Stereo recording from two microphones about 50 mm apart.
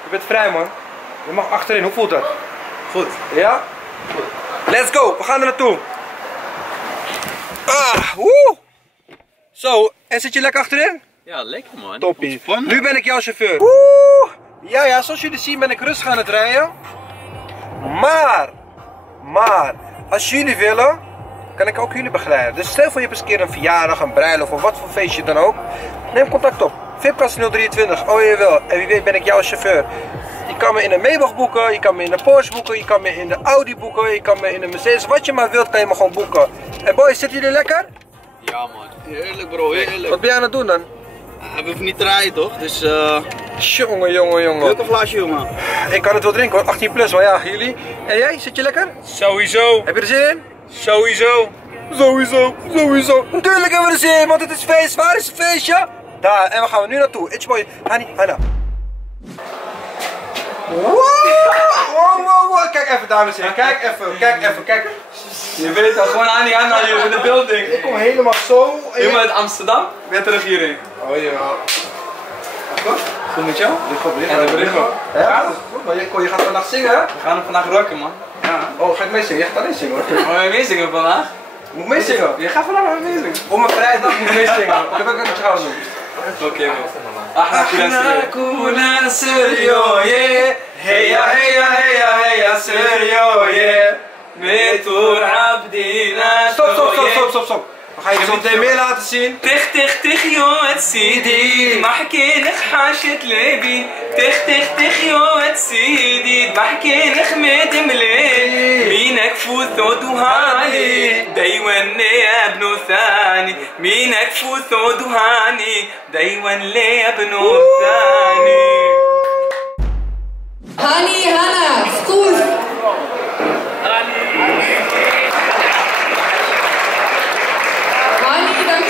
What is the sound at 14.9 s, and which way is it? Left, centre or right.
Speech, centre.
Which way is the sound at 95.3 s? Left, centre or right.
Centre.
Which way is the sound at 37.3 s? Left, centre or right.
Right.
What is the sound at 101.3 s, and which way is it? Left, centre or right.
Speech, centre.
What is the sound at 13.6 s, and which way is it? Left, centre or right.
Dog, centre.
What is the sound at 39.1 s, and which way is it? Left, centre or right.
Speech, centre.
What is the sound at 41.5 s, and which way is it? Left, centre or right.
Speech, centre.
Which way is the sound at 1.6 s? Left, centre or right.
Left.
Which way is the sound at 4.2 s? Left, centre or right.
Centre.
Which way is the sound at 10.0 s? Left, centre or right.
Centre.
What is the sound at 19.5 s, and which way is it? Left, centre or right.
Speech, centre.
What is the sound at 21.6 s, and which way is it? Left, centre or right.
Speech, centre.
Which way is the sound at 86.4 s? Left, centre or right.
Centre.